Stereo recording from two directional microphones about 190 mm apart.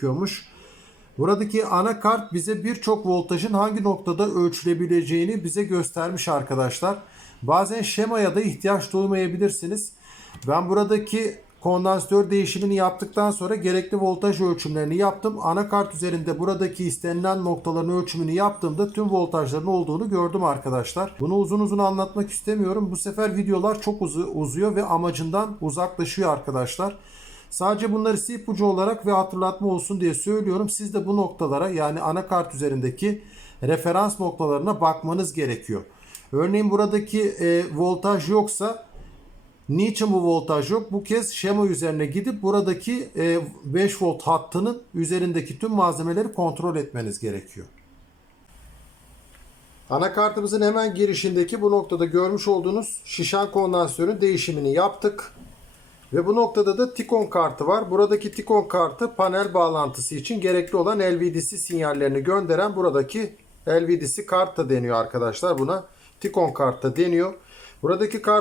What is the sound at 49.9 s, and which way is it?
Speech, 20° left (ahead or behind).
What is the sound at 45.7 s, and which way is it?
Speech, 15° right (ahead or behind).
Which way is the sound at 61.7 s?
15° left (ahead or behind).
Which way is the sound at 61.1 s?
Centre (ahead or behind).